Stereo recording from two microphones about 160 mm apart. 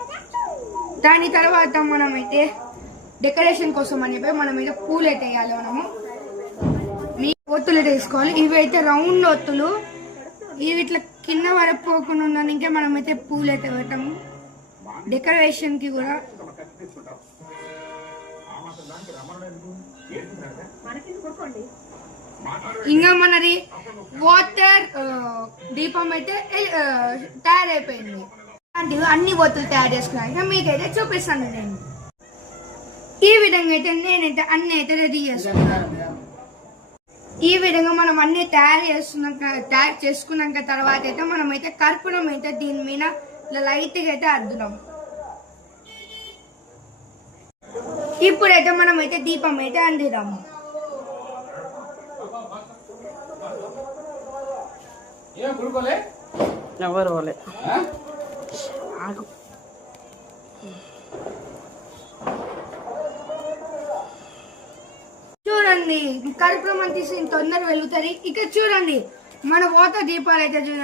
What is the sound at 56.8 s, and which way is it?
A woman's voice, 10° right (ahead or behind).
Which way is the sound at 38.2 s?
55° right (ahead or behind).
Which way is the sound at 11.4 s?
90° right.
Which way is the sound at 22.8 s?
75° right (ahead or behind).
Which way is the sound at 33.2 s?
20° right (ahead or behind).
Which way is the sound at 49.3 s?
45° right (ahead or behind).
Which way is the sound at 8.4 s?
30° right (ahead or behind).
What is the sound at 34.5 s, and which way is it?
A woman's voice, 90° right.